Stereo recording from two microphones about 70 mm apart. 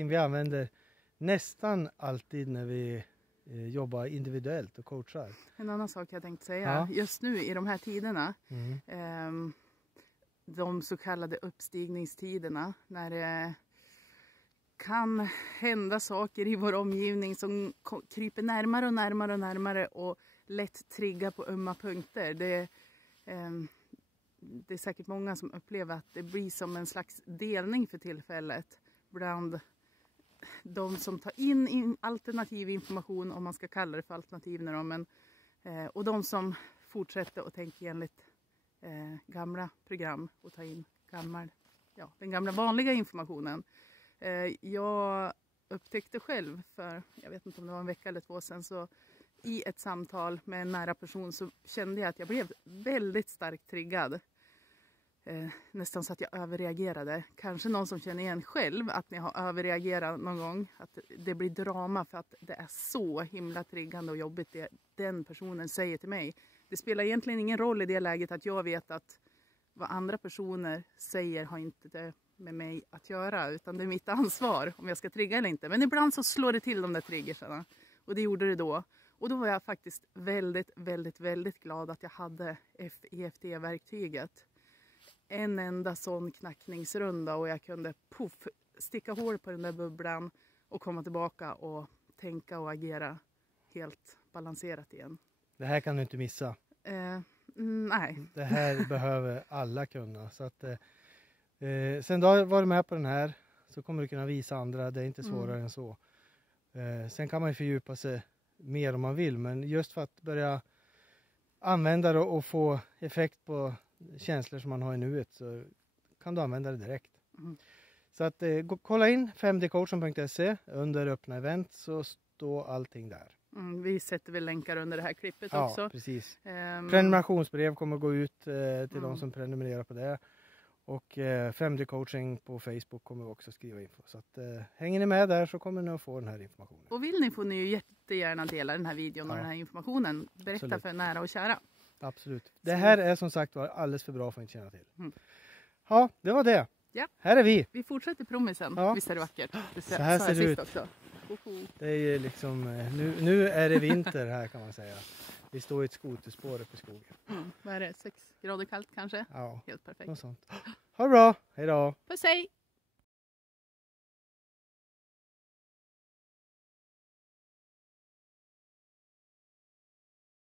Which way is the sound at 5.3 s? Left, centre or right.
Left.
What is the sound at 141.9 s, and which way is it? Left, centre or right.
Speech, right.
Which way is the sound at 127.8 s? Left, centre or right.
Right.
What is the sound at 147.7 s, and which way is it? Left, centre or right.
Speech, left.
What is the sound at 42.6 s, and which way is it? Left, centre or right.
Speech, left.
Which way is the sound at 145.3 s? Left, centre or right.
Right.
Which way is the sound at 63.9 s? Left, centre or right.
Left.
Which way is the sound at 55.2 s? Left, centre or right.
Left.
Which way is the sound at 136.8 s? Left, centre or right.
Left.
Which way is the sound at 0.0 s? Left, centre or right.
Centre.